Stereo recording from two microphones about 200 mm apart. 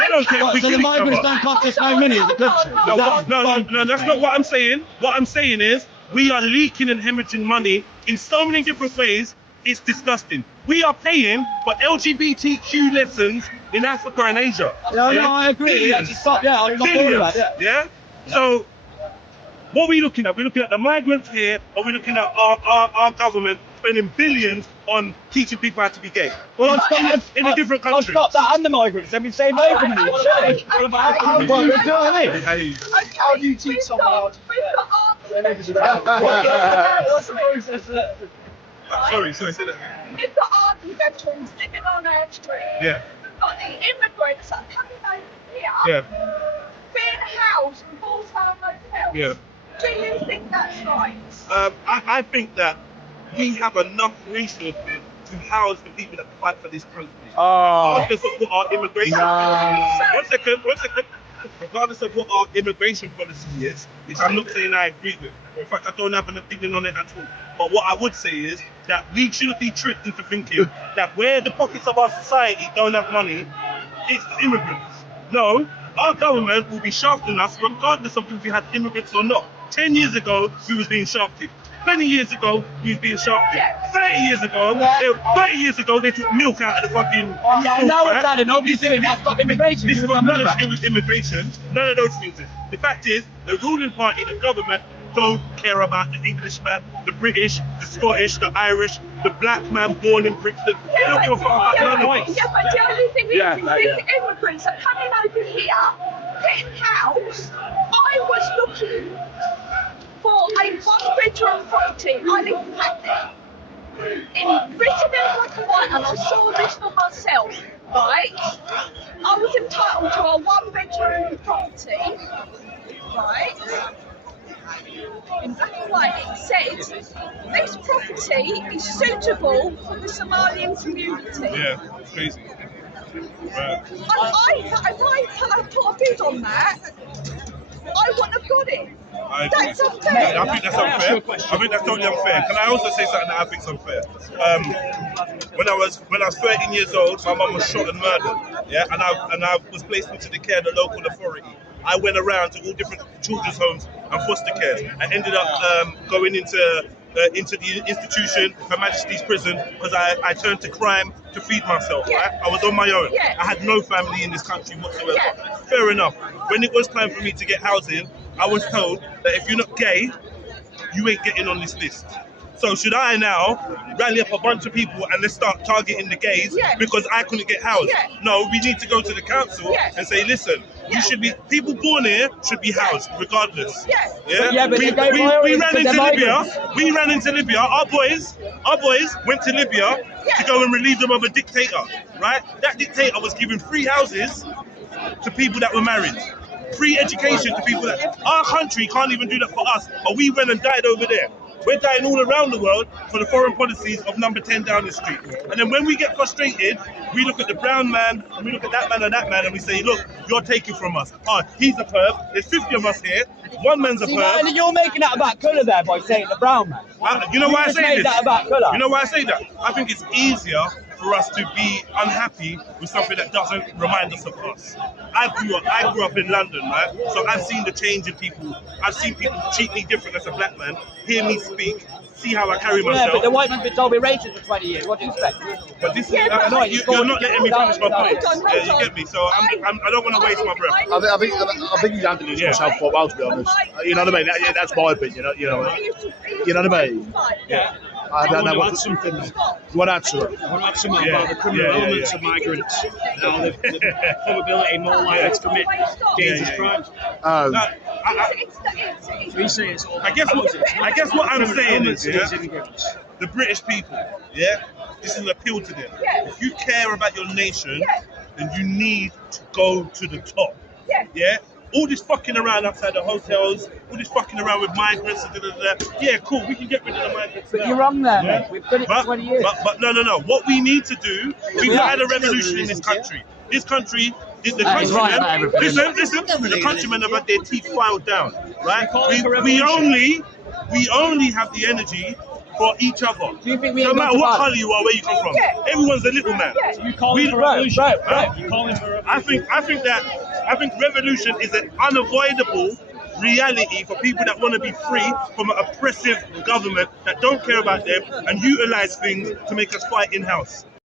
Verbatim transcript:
They don't care what we so the migrants don't cost us no money. No, no, no, no, that's not what I'm saying. What I'm saying is we are leaking and hemorrhaging money in so many different ways. It's disgusting. We are paying for L G B T Q lessons in Africa and Asia. Yeah, yeah? No, I agree. Yeah, just stop. Yeah, I'm not worried about that. Yeah? yeah. So, what are we looking at? We're looking at the migrants here, or we're looking at our, our, our government spending billions on teaching people how to be gay. Well, I'm stopping in a different country. I'll stop that and the migrants. They've been saying no for me. How do you teach someone how to be gay? What's the process there? Sorry, sorry, say that. If the art and veterans living on our street, yeah. We've got the immigrants that are coming over here, yeah. Being housed in four-star hotels. Yeah. Do you think that's right? Um, I, I think that we have enough resources to house the people that fight for this country. Oh. Regardless of what our immigration no. policy is. One second, one second. Regardless of what our immigration policy is, which I'm not saying I agree with. In fact, I don't have an opinion on it at all. But what I would say is that we shouldn't be tricked into thinking that where the pockets of our society don't have money, it's the immigrants. No, our government will be shafting us regardless of if we had immigrants or not. Ten years ago, we was being shafted. Twenty years ago, we was being shafted. Thirty years ago, they, thirty years ago, they took milk out of the fucking. Yeah, now it's that, and nobody's saying that's not immigration. This is not nothing to do with immigration. None of those things. The fact is, the ruling party, the government, don't care about the Englishman, the British, the Scottish, the Irish, the black man born in Brixton. They don't give a fuck about none of us. Yeah, but the only thing is, yeah, like, these yeah. immigrants are coming over here, getting housed. I was looking for a one-bedroom property. I live in Hackney, in written in black and white, and I saw this for myself. Right, I was entitled to a one-bedroom property. Right. In black and white, it says this property is suitable for the Somalian community. Yeah, it's crazy. Right. And I, if I had put a bid on that, I wouldn't have got it. I that's unfair. Yeah, I think that's unfair. I think that's totally unfair. Can I also say something that I think is unfair? Um, when I was when I was thirteen years old, my mum was shot and murdered. Yeah, and I and I was placed into the care of the local authority. I went around to all different children's homes and foster care. I ended up um, going into uh, into the institution, Her Majesty's Prison, because I, I turned to crime to feed myself. Yeah. Right? I was on my own. Yeah. I had no family in this country whatsoever. Yeah. Fair enough. When it was time for me to get housing, I was told that if you're not gay, you ain't getting on this list. So should I now rally up a bunch of people and let's start targeting the gays yeah. because I couldn't get housed? Yeah. No, we need to go to the council yeah. and say, listen, yeah. we should be people born here should be housed regardless. Yeah. Yeah. But yeah but we, we, we ran into Libya. We ran into Libya. Our boys, our boys went to Libya yeah. to go and relieve them of a dictator. Right? That dictator was giving free houses to people that were married. Free education to people that our country can't even do that for us, but we went and died over there. We're dying all around the world for the foreign policies of number ten Downing Street. And then when we get frustrated, we look at the brown man, and we look at that man and that man, and we say, look, you're taking from us. Oh, he's a perv. There's fifty of us here. One man's a perv. And you're making that about colour there by saying the brown man. I, you know you why I say this? That about colour. You know why I say that? I think it's easier for us to be unhappy with something that doesn't remind us of us. I grew up, I grew up in London, right? So I've seen the change in people. I've seen people treat me different as a black man, hear me speak, see how I carry myself. Yeah, but the white man's been told me racist for twenty years. What do you expect? But this yeah, is, uh, no, you, you're not letting me finish my point. Yeah, you get me. So I'm, I'm, I don't want to waste my breath. I think, I think, I think he's handling yeah. himself quite well, to be honest. You know what I mean? That, that's my opinion. You know, you know what I mean? Yeah. I don't know what something. What add to it? I want to add something yeah. about the criminal yeah, yeah, elements yeah. of migrants. Now, the, the probability more likely to commit dangerous yeah, yeah, crimes. Yeah. Um, no, I, I, so you say it's all I guess what I guess what I'm saying is, yeah, the British people, yeah, this is an appeal to them. If you care about your nation, then you need to go to the top. Yeah. All this fucking around outside the hotels, all this fucking around with migrants, da, da, da. Yeah, cool, we can get rid of the migrants. But now. You're wrong there, yeah? We've done it but, for twenty years. But, but no, no, no. What we need to do, we've we had a revolution in this country. This country, the, the countrymen, right listen, listen, the countrymen have had their teeth filed down, right? We, we only, we only have the energy for each other. Do you think we no matter what colour you are, where you come from, yeah. everyone's a little man. Yeah. So you call we, for revolution? Right, right, right. You calling for revolution? I think, I think that, I think revolution is an unavoidable reality for people that want to be free from an oppressive government that don't care about them and utilise things to make us fight in-house.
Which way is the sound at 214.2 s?
30° left (ahead or behind).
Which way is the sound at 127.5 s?
65° right (ahead or behind).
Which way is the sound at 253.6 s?
10° right (ahead or behind).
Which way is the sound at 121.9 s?
65° right (ahead or behind).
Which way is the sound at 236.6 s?
5° right (ahead or behind).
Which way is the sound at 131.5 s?
5° left (ahead or behind).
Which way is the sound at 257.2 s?
Centre (ahead or behind).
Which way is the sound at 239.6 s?
10° right (ahead or behind).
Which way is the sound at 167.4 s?
Centre (ahead or behind).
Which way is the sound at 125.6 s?
60° right (ahead or behind).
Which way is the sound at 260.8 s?
10° right (ahead or behind).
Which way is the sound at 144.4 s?
Centre (ahead or behind).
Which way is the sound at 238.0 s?
50° right (ahead or behind).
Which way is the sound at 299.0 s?
5° left (ahead or behind).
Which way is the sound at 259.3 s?
50° left (ahead or behind).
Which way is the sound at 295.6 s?
Centre (ahead or behind).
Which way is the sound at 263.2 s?
5° right (ahead or behind).